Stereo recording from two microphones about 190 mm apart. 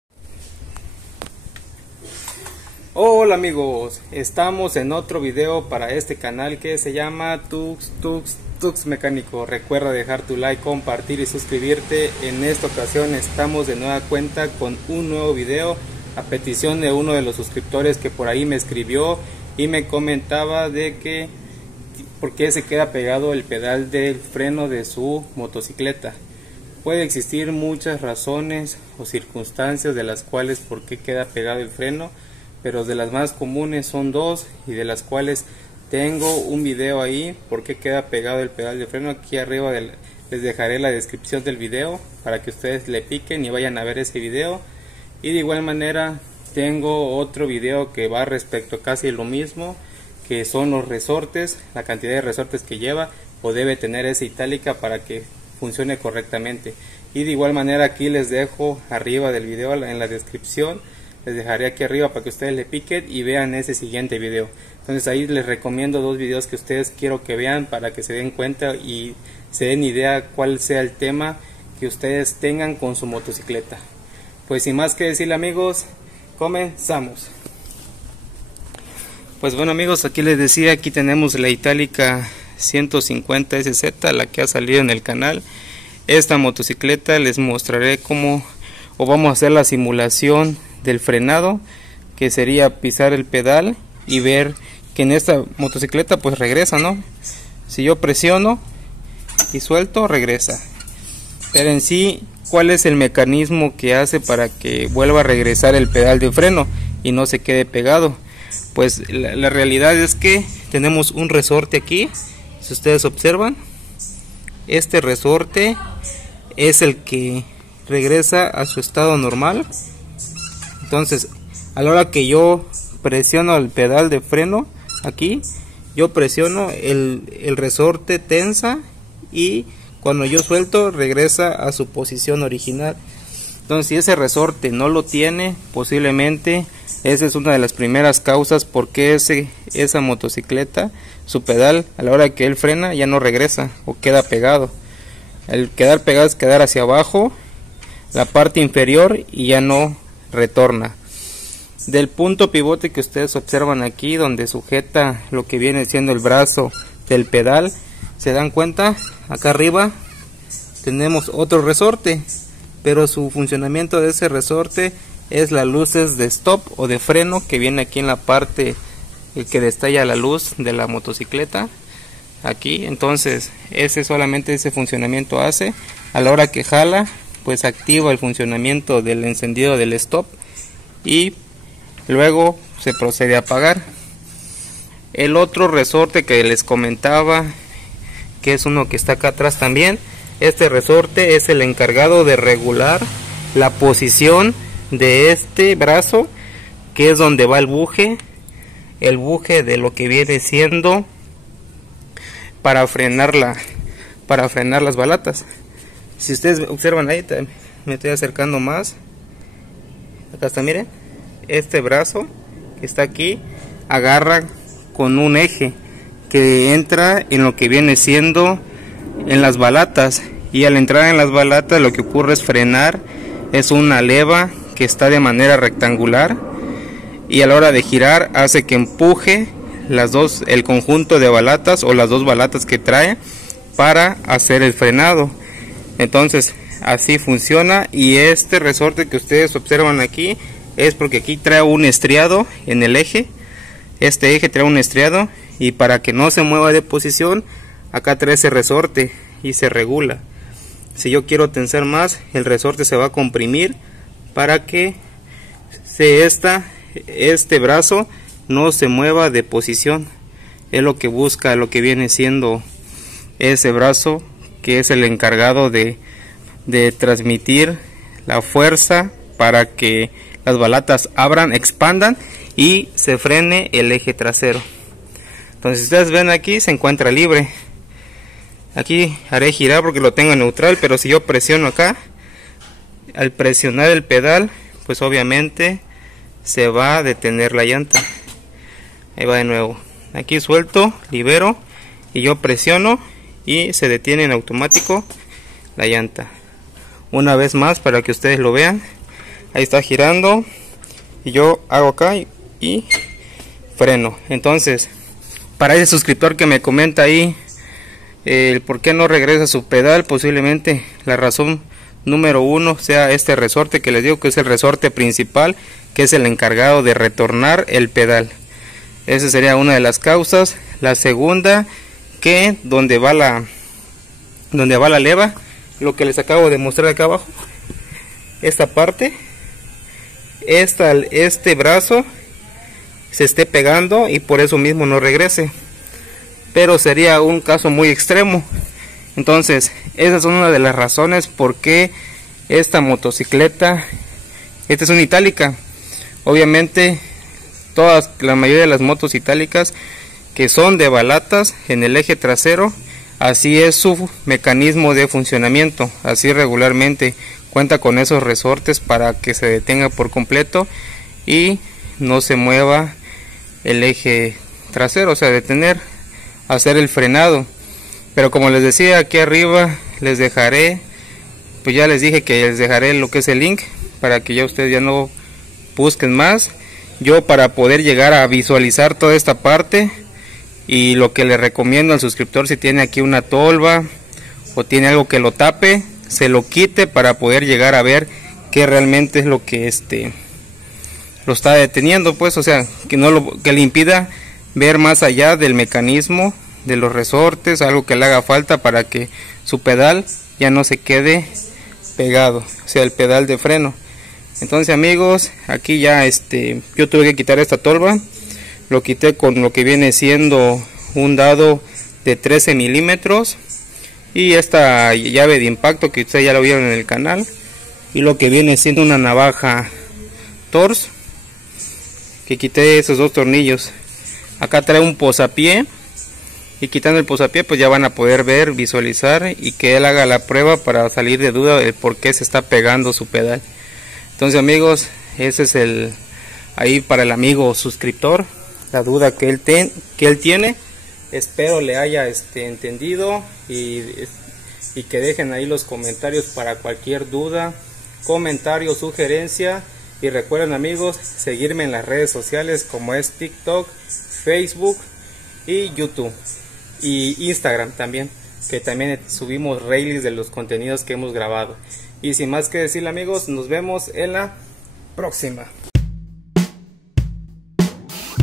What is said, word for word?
Hola amigos, estamos en otro video para este canal que se llama Tux Tux Tux Mecánico. Recuerda dejar tu like, compartir y suscribirte. En esta ocasión estamos de nueva cuenta con un nuevo video a petición de uno de los suscriptores que por ahí me escribió y me comentaba de que por qué se queda pegado el pedal del freno de su motocicleta. Puede existir muchas razones o circunstancias de las cuales por qué queda pegado el freno, pero de las más comunes son dos y de las cuales tengo un video ahí por qué queda pegado el pedal de freno. Aquí arriba del, les dejaré la descripción del video para que ustedes le piquen y vayan a ver ese video. Y de igual manera tengo otro video que va respecto a casi lo mismo, que son los resortes, la cantidad de resortes que lleva o debe tener esa itálica para que funcione correctamente. Y de igual manera aquí les dejo arriba del video en la descripción, les dejaré aquí arriba para que ustedes le piquen y vean ese siguiente video. Entonces ahí les recomiendo dos videos que ustedes quiero que vean para que se den cuenta y se den idea cuál sea el tema que ustedes tengan con su motocicleta. Pues sin más que decirle amigos, comenzamos. Pues bueno amigos, aquí les decía, aquí tenemos la itálica ciento cincuenta S Z, la que ha salido en el canal. Esta motocicleta les mostraré cómo o vamos a hacer la simulación del frenado, que sería pisar el pedal y ver que en esta motocicleta pues regresa, ¿no? Si yo presiono y suelto, regresa. Pero en sí, ¿cuál es el mecanismo que hace para que vuelva a regresar el pedal de freno y no se quede pegado? Pues la, la realidad es que tenemos un resorte aquí. Si ustedes observan, este resorte es el que regresa a su estado normal. Entonces a la hora que yo presiono el pedal de freno, aquí yo presiono el, el resorte tensa y cuando yo suelto regresa a su posición original. Entonces si ese resorte no lo tiene, posiblemente esa es una de las primeras causas por qué ese, esa motocicleta, su pedal a la hora que él frena ya no regresa o queda pegado. El quedar pegado es quedar hacia abajo, la parte inferior, y ya no retorna. Del punto pivote que ustedes observan aquí, donde sujeta lo que viene siendo el brazo del pedal, se dan cuenta, acá arriba tenemos otro resorte, pero su funcionamiento de ese resorte es las luces de stop o de freno que viene aquí en la parte que destalla la luz de la motocicleta aquí. Entonces ese solamente ese funcionamiento hace. A la hora que jala pues activa el funcionamiento del encendido del stop y luego se procede a apagar. El otro resorte que les comentaba, que es uno que está acá atrás también, este resorte es el encargado de regular la posición de este brazo, que es donde va el buje, el buje de lo que viene siendo para frenar la, para frenar las balatas. Si ustedes observan ahí, me estoy acercando más, acá está, miren, este brazo que está aquí agarra con un eje que entra en lo que viene siendo en las balatas, y al entrar en las balatas lo que ocurre es frenar. Es una leva que está de manera rectangular y a la hora de girar hace que empuje las dos, el conjunto de balatas o las dos balatas que trae para hacer el frenado. Entonces así funciona, y este resorte que ustedes observan aquí es porque aquí trae un estriado en el eje. Este eje trae un estriado y para que no se mueva de posición acá trae ese resorte y se regula. Si yo quiero tensar más, el resorte se va a comprimir para que se esta, este brazo no se mueva de posición. Es lo que busca, lo que viene siendo ese brazo, que es el encargado de, de transmitir la fuerza para que las balatas abran, expandan y se frene el eje trasero. Entonces, si ustedes ven aquí, se encuentra libre. Aquí haré girar porque lo tengo en neutral, pero si yo presiono acá, al presionar el pedal, pues obviamente se va a detener la llanta. Ahí va de nuevo. Aquí suelto, libero y yo presiono y se detiene en automático la llanta. Una vez más para que ustedes lo vean. Ahí está girando y yo hago acá y, y freno. Entonces, para ese suscriptor que me comenta ahí eh, el por qué no regresa su pedal, posiblemente la razón número uno sea este resorte que les digo que es el resorte principal, que es el encargado de retornar el pedal. Esa sería una de las causas. La segunda, que donde va la donde va la leva, lo que les acabo de mostrar acá abajo, esta parte, esta, este brazo se esté pegando y por eso mismo no regrese, pero sería un caso muy extremo. Entonces esas son una de las razones por qué esta motocicleta, esta es una itálica, obviamente todas, la mayoría de las motos itálicas que son de balatas en el eje trasero, así es su mecanismo de funcionamiento, así regularmente cuenta con esos resortes para que se detenga por completo y no se mueva el eje trasero, o sea, detener, hacer el frenado. Pero como les decía, aquí arriba les dejaré, pues ya les dije que les dejaré lo que es el link para que ya ustedes ya no busquen más. Yo, para poder llegar a visualizar toda esta parte, y lo que le recomiendo al suscriptor, si tiene aquí una tolva o tiene algo que lo tape, se lo quite para poder llegar a ver qué realmente es lo que este lo está deteniendo, pues, o sea, que no lo que le impida ver más allá del mecanismo de los resortes, algo que le haga falta para que su pedal ya no se quede pegado, o sea, el pedal de freno. Entonces, amigos, aquí ya este yo tuve que quitar esta tolva, lo quité con lo que viene siendo un dado de trece milímetros y esta llave de impacto que ustedes ya lo vieron en el canal, y lo que viene siendo una navaja Torx, que quité esos dos tornillos. Acá trae un posapié, y quitando el posapié pues ya van a poder ver, visualizar y que él haga la prueba para salir de duda de por qué se está pegando su pedal. Entonces, amigos, ese es el ahí para el amigo suscriptor, la duda que él, ten, que él tiene. Espero le haya este, entendido y, y que dejen ahí los comentarios para cualquier duda, comentario, sugerencia. Y recuerden, amigos, seguirme en las redes sociales como es TikTok, Facebook y YouTube y Instagram también, que también subimos reels de los contenidos que hemos grabado. Y sin más que decir, amigos, nos vemos en la próxima.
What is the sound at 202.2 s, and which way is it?
A man's voice, centre (ahead or behind).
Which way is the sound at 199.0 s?
20° left (ahead or behind).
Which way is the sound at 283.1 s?
5° right (ahead or behind).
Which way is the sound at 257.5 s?
5° right (ahead or behind).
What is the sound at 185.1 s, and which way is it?
Speech, centre (ahead or behind).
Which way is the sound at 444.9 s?
5° right (ahead or behind).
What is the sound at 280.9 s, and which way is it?
Speech, centre (ahead or behind).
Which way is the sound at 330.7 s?
5° left (ahead or behind).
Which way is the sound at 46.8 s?
5° right (ahead or behind).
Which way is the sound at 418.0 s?
35° right (ahead or behind).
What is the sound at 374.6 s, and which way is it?
Speech, 10° right (ahead or behind).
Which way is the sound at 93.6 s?
Centre (ahead or behind).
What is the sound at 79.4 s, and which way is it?
Speech, centre (ahead or behind).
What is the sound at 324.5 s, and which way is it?
Speech, 5° left (ahead or behind).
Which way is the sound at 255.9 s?
10° right (ahead or behind).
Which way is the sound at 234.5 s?
5° right (ahead or behind).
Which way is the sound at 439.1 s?
Centre (ahead or behind).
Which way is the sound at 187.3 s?
Centre (ahead or behind).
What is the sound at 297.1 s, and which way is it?
Speech, 15° right (ahead or behind).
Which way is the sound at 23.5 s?
5° right (ahead or behind).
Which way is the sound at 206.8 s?
Centre (ahead or behind).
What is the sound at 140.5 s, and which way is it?
Speech, centre (ahead or behind).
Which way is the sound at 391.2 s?
Centre (ahead or behind).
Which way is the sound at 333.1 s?
5° left (ahead or behind).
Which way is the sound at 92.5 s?
10° left (ahead or behind).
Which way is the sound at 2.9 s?
10° right (ahead or behind).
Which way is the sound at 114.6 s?
Centre (ahead or behind).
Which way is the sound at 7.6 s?
15° right (ahead or behind).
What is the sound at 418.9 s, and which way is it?
Speech, 10° right (ahead or behind).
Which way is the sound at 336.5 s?
Centre (ahead or behind).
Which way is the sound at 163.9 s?
Centre (ahead or behind).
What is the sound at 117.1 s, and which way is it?
Speech, centre (ahead or behind).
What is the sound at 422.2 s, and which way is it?
A man's voice, centre (ahead or behind).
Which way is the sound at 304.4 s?
5° right (ahead or behind).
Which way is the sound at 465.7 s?
Centre (ahead or behind).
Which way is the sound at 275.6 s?
10° right (ahead or behind).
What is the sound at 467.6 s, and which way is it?
Drum, centre (ahead or behind).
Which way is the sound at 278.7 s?
Centre (ahead or behind).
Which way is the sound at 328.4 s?
10° left (ahead or behind).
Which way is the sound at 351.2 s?
Centre (ahead or behind).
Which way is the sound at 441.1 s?
10° right (ahead or behind).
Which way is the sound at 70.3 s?
5° right (ahead or behind).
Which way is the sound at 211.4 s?
5° right (ahead or behind).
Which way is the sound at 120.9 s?
Centre (ahead or behind).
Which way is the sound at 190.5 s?
15° left (ahead or behind).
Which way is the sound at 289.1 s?
5° right (ahead or behind).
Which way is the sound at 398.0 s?
Centre (ahead or behind).